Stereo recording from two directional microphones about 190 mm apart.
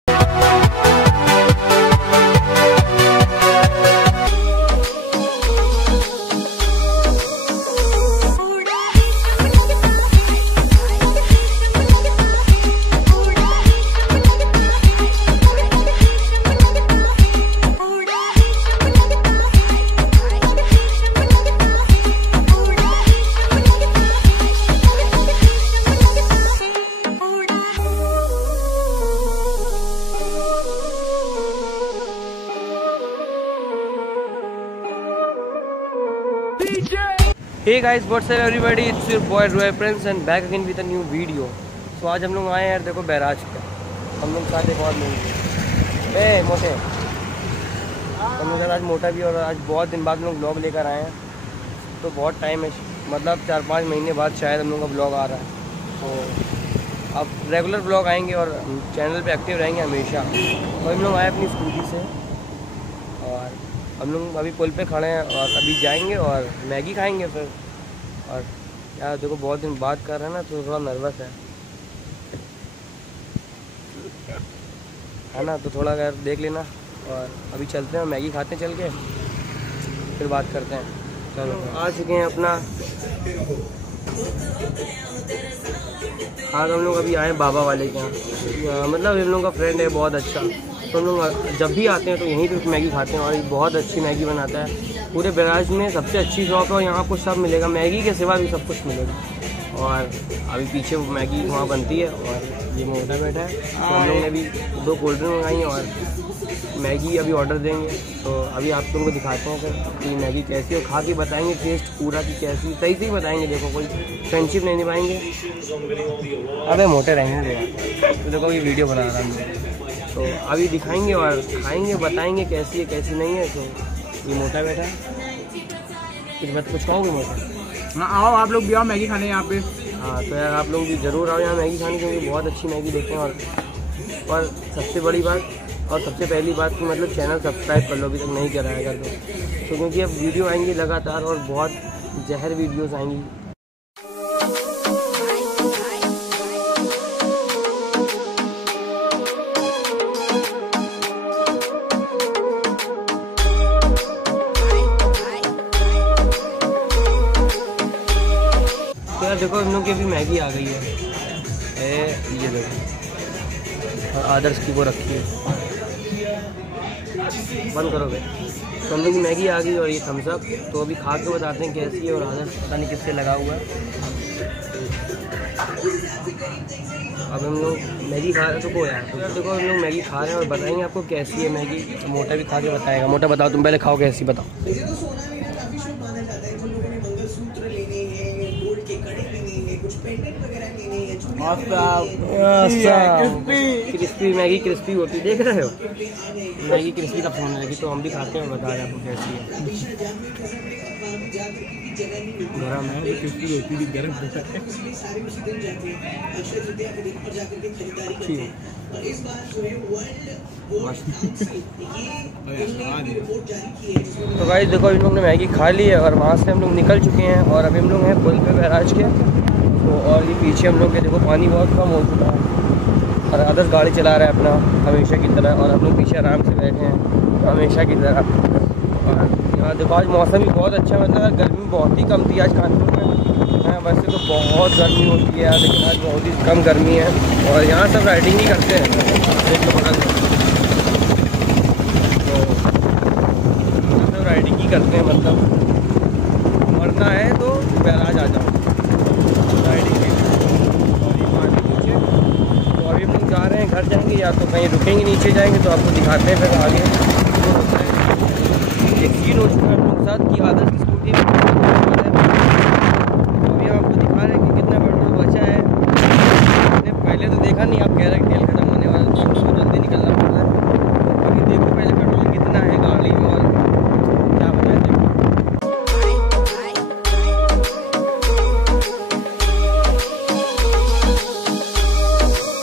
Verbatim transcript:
Hey guys, what's up everybody? It's your boy Roy Prince and back again with a new video. So आज हम लोग आए यार देखो बैराज पे, हम लोग साथ एक और मिलेंगे। ए मोटे, हम लोग आज मोटा भी और आज बहुत दिन बाद हम लोग ब्लॉग लेकर आए हैं। तो बहुत टाइम है, मतलब चार पाँच महीने बाद शायद हम लोग का ब्लॉग आ रहा है। तो अब रेगुलर ब्लॉग आएंगे और चैनल पे एक्टिव रहेंगे हमेशा। तो हम लोग आए अपनी स्कूटी से और हम लोग अभी पुल पे खड़े हैं और अभी जाएंगे और मैगी खाएंगे फिर। और यार देखो बहुत दिन बात कर रहे हैं ना, तो थोड़ा नर्वस है है ना, तो थोड़ा यार देख लेना। और अभी चलते हैं, मैगी खाते हैं चल के, फिर बात करते हैं। चलो आ चुके हैं अपना। हाँ, हम लोग अभी आए बाबा वाले के यहाँ, मतलब हम लोग का फ्रेंड है बहुत अच्छा, तो हम लोग जब भी आते हैं तो यहीं पे मैगी खाते हैं और ये बहुत अच्छी मैगी बनाता है। पूरे बैराज में सबसे अच्छी शॉप है और यहाँ आपको सब मिलेगा, मैगी के सिवा भी सब कुछ मिलेगा। और अभी पीछे वो मैगी वहाँ बनती है और ये मोटा बैठा है। तो हम लोग ने अभी दो कोल्ड ड्रिंक मंगाई हैं और मैगी अभी ऑर्डर देंगे। तो अभी आप लोगों को दिखाते हैं सर कि मैगी कैसी है, खा के बताएंगे टेस्ट पूरा की कैसी, सही से ही बताएंगे। देखो कोई फ्रेंडशिप नहीं निभाएंगे, अबे मोटे रहेंगे। तो देखो ये वीडियो बना रहा हूँ, तो अभी दिखाएंगे और खाएंगे, बताएंगे कैसी है कैसी नहीं है। तो ये मोटा बैठा है, कुछ बात कुछ कहोगे मोटा? हाँ आओ, आप लोग भी आओ मैगी खाने यहाँ पे। हाँ तो यार आप लोग भी ज़रूर आओ यहाँ मैगी खाने, क्योंकि बहुत अच्छी मैगी देते हैं। और और सबसे बड़ी बात और सबसे पहली बात कि मतलब चैनल सब्सक्राइब कर लो, अभी तक नहीं करा है अगर तो, तो क्योंकि अब वीडियो आएंगी लगातार और बहुत जहर वीडियोज़ आएंगी। देखो हम लोग की अभी मैगी आ गई है, ए, ये देखो और आदर्श की वो रखी है, बंद करोगे। तो हम लोग की मैगी आ गई और ये थम्स अप। तो अभी खा के बताते हैं कैसी है। और आदर्श पता नहीं किससे लगा हुआ है। अब हम लोग मैगी खा रहे तो को यार, तो देखो हम लोग मैगी खा रहे हैं और बताएंगे आपको कैसी है मैगी। तो मोटा भी खा के बताएगा। मोटा बताओ, तुम पहले खाओ कैसी, बताओ। क्रिस्पी मैगी क्रिस्पी होती देख रहे हो, मैगी क्रिस्पी तब होने लगी। तो हम भी खाते हैं और बता रहे हैं आपको कैसी है। गरम है, क्रिस्पी होती भी गरम अच्छी है। तो गाइस देखो इन लोग ने मैगी खा ली है और वहाँ से हम लोग निकल चुके हैं और अभी हम लोग हैं पुल पे बैराज के। तो और ये पीछे हम लोग के देखो पानी बहुत कम हो चुका है और आदर्श गाड़ी चला रहा है अपना हमेशा की तरह, और हम लोग पीछे आराम से बैठे हैं हमेशा की तरह। और यहाँ देखो आज मौसम भी बहुत अच्छा, मतलब गर्मी बहुत ही कम थी आज कानपुर में। वैसे तो बहुत गर्मी होती है यार, लेकिन आज बहुत ही कम गर्मी है। और यहाँ सब राइडिंग ही करते हैं, देख लो बगल में, तो सब राइडिंग ही करते हैं। मतलब मरना है तो बैराज आ जाओ राइडिंग के लिए। और ये पानी नीचे, तो अभी हम लोग जा रहे हैं घर जाएंगे या तो कहीं रुकेंगे नीचे जाएंगे, तो आपको दिखाते हैं फिर आगे जो होता है। एक सीन हो चुका है हम लोग साथ कि आदर्श की स्कूटी में अभी आपको दिखा रहे हैं कि कितना पेट्रोल बचा है। मैंने पहले तो देखा नहीं, आप कह रहे हैं तेल खत्म होने वाला तो उसको जल्दी निकलना पड़ रहा है। अभी देखो पहले पेट्रोल कितना है गाड़ी में और क्या बताएं। देखो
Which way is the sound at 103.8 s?
40° left (ahead or behind).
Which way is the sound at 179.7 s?
5° right (ahead or behind).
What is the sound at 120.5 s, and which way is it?
Speech, 5° right (ahead or behind).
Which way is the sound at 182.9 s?
55° right (ahead or behind).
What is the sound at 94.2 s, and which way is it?
Speech, 10° right (ahead or behind).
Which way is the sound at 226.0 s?
5° right (ahead or behind).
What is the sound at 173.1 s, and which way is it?
Speech, 50° right (ahead or behind).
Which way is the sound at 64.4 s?
5° left (ahead or behind).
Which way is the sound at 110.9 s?
15° right (ahead or behind).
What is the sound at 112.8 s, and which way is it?
Speech, 15° right (ahead or behind).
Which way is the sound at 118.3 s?
55° right (ahead or behind).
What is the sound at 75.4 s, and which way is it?
Speech, centre (ahead or behind).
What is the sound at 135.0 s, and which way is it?
Speech, 15° right (ahead or behind).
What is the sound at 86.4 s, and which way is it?
Speech, 10° right (ahead or behind).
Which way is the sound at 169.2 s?
Centre (ahead or behind).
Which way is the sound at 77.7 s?
Centre (ahead or behind).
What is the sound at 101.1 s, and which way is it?
Speech, centre (ahead or behind).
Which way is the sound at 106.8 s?
10° right (ahead or behind).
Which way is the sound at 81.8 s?
5° right (ahead or behind).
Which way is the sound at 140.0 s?
15° right (ahead or behind).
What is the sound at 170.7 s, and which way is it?
Speech, 15° right (ahead or behind).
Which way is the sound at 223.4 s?
10° left (ahead or behind).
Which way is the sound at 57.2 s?
Centre (ahead or behind).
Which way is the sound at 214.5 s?
Centre (ahead or behind).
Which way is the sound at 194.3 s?
10° right (ahead or behind).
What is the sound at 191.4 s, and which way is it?
A man's voice, 15° right (ahead or behind).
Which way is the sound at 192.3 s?
40° right (ahead or behind).